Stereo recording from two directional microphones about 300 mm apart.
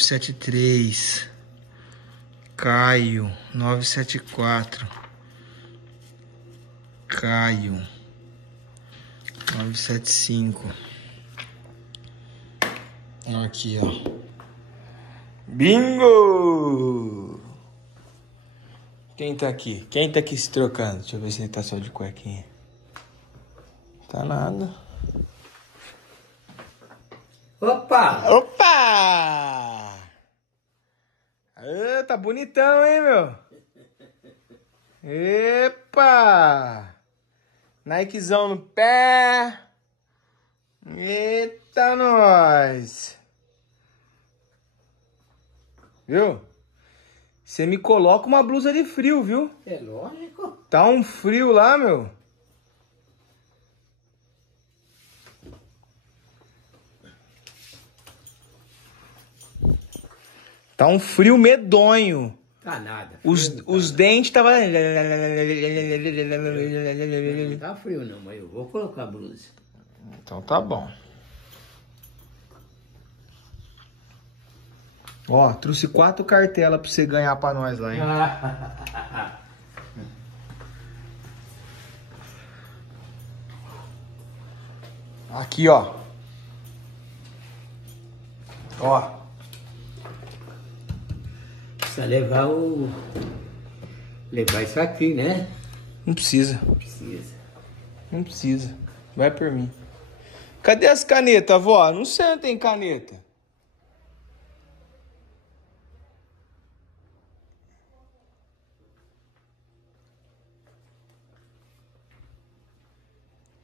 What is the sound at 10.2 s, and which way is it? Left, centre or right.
Speech, centre.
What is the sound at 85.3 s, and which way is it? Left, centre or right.
Speech, centre.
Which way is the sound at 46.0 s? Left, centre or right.
Left.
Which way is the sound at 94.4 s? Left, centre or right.
Centre.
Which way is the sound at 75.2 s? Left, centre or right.
Left.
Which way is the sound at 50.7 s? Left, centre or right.
Left.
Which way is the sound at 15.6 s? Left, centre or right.
Centre.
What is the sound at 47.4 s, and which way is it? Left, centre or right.
Speech, left.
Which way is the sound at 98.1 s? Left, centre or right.
Left.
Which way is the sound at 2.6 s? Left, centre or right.
Centre.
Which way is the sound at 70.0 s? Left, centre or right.
Centre.